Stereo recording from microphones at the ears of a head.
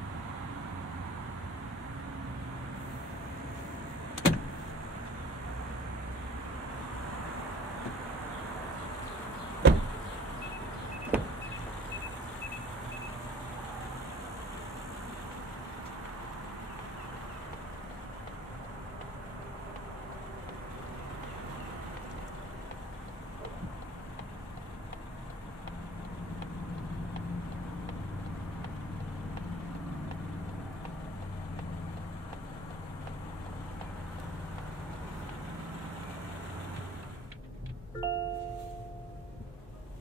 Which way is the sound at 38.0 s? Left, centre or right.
Right.